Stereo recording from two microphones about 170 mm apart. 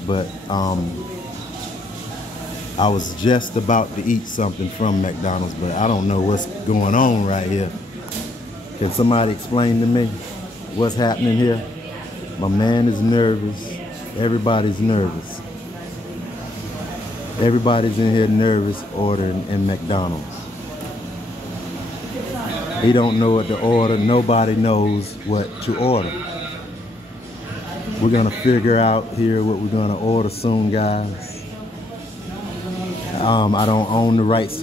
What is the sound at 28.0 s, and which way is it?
Speech, 40° left (ahead or behind).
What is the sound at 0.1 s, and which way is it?
A man's voice, 25° left (ahead or behind).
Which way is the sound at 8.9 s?
35° left (ahead or behind).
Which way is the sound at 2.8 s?
45° left (ahead or behind).